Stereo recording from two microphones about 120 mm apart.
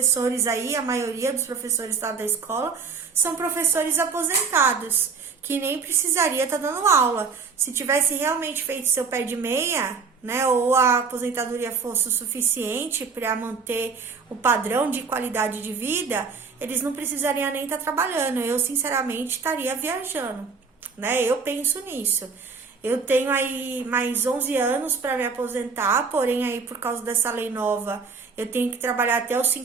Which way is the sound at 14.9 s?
20° right (ahead or behind).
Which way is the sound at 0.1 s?
25° right (ahead or behind).